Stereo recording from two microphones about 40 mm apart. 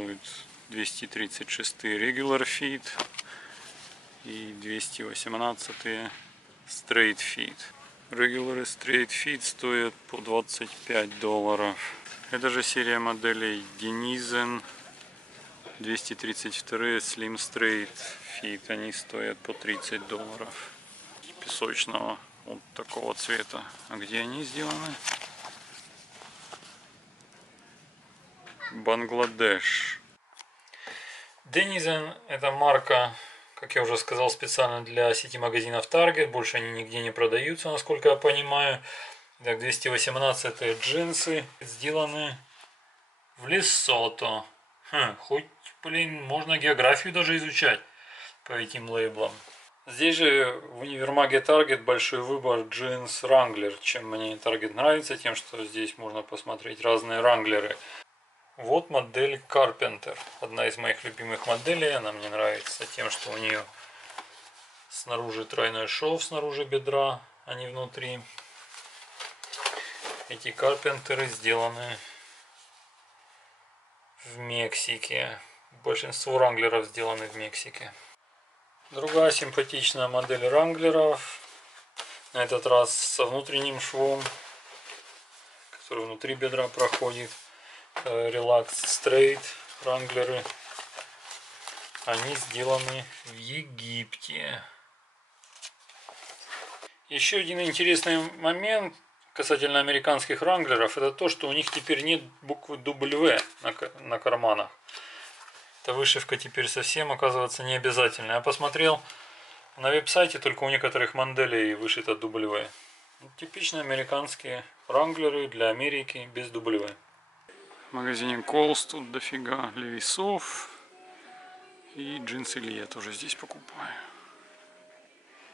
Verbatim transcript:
двести тридцать шесть regular feed и двести восемнадцать straight feed. Regular и straight feed стоят по двадцать пять долларов. Это же серия моделей Denizen двести тридцать два Slim Straight Feed. Они стоят по тридцать долларов. Песочного вот такого цвета. А где они сделаны? Бангладеш. Denizen — это марка, как я уже сказал, специально для сети магазинов Target. Больше они нигде не продаются, насколько я понимаю. Так, двести восемнадцать джинсы сделаны в Лесото. Хм, хоть, блин, можно географию даже изучать по этим лейблам. Здесь же в универмаге Target большой выбор джинс Wrangler. Чем мне Target нравится, тем, что здесь можно посмотреть разные Wranglеры. Вот модель Carpenter. Одна из моих любимых моделей. Она мне нравится тем, что у нее снаружи тройной шов, снаружи бедра, а не внутри. Эти Carpenter'ы сделаны в Мексике. Большинство Wrangler'ов сделаны в Мексике. Другая симпатичная модель Wrangler'ов. На этот раз со внутренним швом, который внутри бедра проходит. Relaxed Straight Wrangler'ы. Они сделаны в Египте. Еще один интересный момент касательно американских Wrangler'ов — это то, что у них теперь нет буквы W на, на карманах. Эта вышивка теперь совсем, оказывается, не обязательна. Я посмотрел на веб-сайте, только у некоторых моделей вышито W. Типичные американские Wrangler'ы для Америки без W. В магазине Kohl's тут дофига левисов. И джинсы Ли я тоже здесь покупаю.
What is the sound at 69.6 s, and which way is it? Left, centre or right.
Bird, centre.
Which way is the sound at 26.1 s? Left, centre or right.
Centre.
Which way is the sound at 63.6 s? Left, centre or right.
Centre.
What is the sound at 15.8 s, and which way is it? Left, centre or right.
Speech, centre.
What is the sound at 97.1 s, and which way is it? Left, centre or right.
Speech, centre.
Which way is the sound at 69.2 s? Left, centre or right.
Centre.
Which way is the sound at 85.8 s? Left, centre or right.
Centre.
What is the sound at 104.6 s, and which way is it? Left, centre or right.
Speech, centre.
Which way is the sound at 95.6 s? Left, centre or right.
Centre.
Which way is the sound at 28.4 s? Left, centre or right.
Left.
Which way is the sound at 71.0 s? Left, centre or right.
Centre.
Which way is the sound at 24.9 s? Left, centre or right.
Centre.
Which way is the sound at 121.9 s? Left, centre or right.
Centre.